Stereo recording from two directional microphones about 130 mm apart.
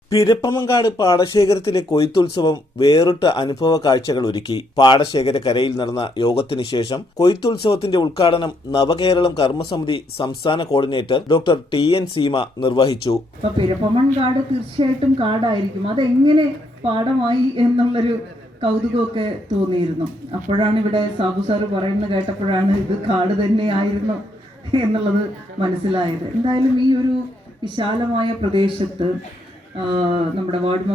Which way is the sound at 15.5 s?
40° right (ahead or behind).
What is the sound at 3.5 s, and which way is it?
Speech, 30° left (ahead or behind).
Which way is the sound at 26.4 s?
40° right (ahead or behind).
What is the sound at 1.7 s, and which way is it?
Speech, 30° left (ahead or behind).